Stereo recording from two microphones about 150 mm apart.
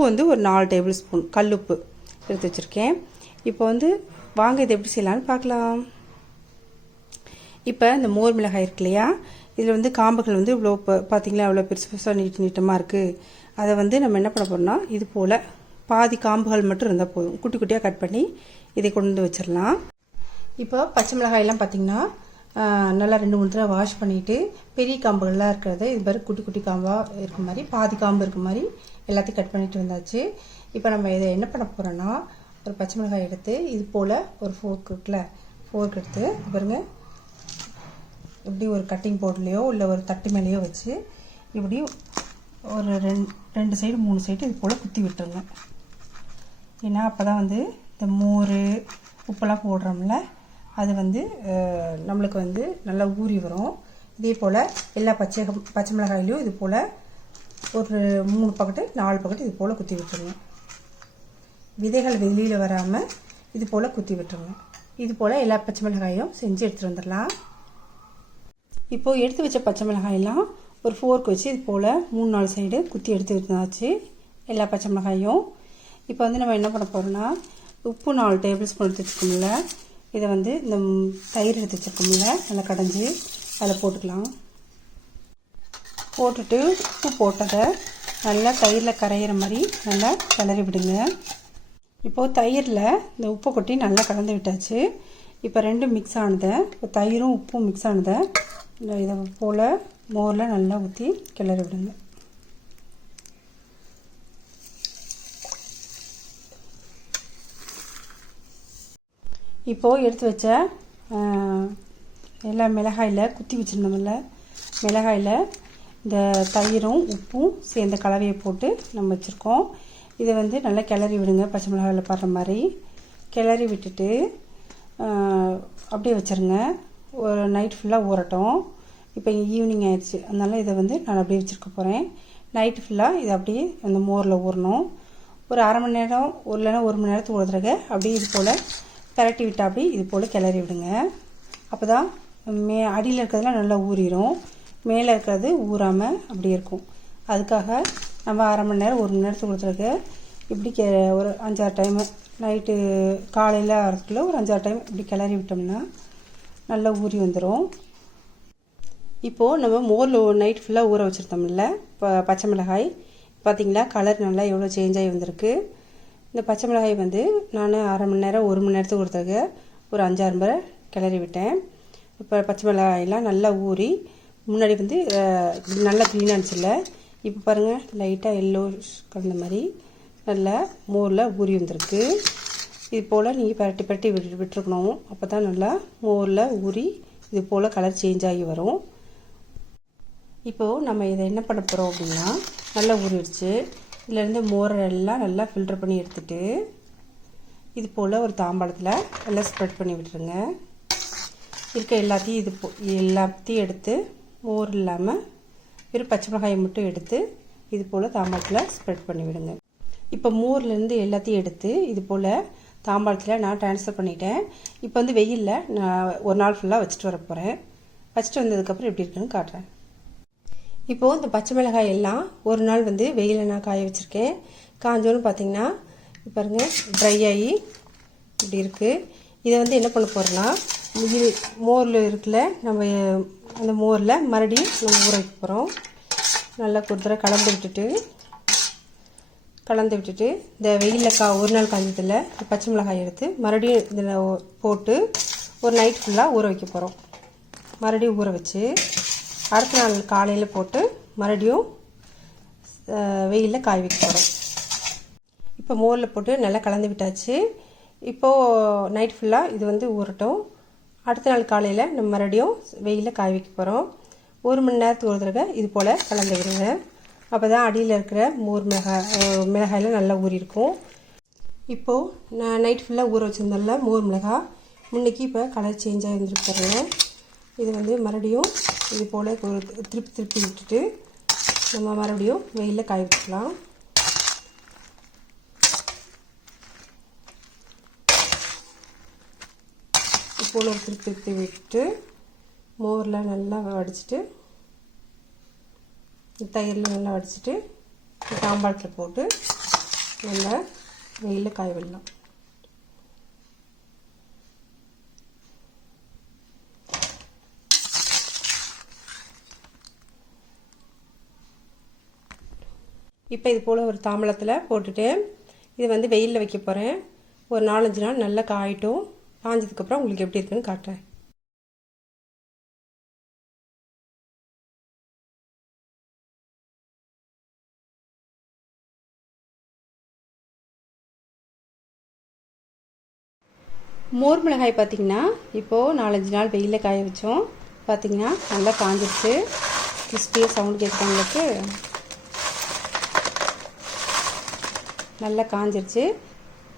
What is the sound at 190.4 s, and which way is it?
Speech, 5° left (ahead or behind).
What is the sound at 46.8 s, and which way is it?
Speech, 10° right (ahead or behind).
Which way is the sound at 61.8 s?
15° right (ahead or behind).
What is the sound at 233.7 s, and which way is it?
Speech, 5° right (ahead or behind).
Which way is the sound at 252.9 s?
10° right (ahead or behind).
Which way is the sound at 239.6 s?
5° right (ahead or behind).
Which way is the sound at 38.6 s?
25° right (ahead or behind).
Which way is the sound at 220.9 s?
5° right (ahead or behind).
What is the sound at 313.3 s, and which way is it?
A woman's voice, 10° right (ahead or behind).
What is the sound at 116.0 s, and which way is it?
A woman's voice, 10° left (ahead or behind).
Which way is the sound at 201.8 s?
10° left (ahead or behind).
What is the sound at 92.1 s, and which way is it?
Speech, 5° right (ahead or behind).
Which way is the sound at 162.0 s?
5° right (ahead or behind).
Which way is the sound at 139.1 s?
10° left (ahead or behind).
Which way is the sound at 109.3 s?
5° left (ahead or behind).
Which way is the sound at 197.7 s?
10° left (ahead or behind).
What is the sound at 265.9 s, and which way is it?
Speech, 20° left (ahead or behind).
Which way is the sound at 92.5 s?
5° right (ahead or behind).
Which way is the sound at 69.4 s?
10° left (ahead or behind).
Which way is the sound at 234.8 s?
5° left (ahead or behind).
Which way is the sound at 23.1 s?
25° right (ahead or behind).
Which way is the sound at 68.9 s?
10° left (ahead or behind).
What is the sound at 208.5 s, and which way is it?
Speech, 10° left (ahead or behind).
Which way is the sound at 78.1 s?
10° left (ahead or behind).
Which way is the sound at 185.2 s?
5° right (ahead or behind).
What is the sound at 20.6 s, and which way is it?
Speech, 20° right (ahead or behind).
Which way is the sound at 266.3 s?
Centre (ahead or behind).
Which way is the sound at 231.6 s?
10° right (ahead or behind).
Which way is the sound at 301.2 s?
10° left (ahead or behind).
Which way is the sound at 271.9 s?
5° left (ahead or behind).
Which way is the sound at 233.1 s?
5° left (ahead or behind).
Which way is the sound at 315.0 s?
Centre (ahead or behind).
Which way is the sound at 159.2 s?
Centre (ahead or behind).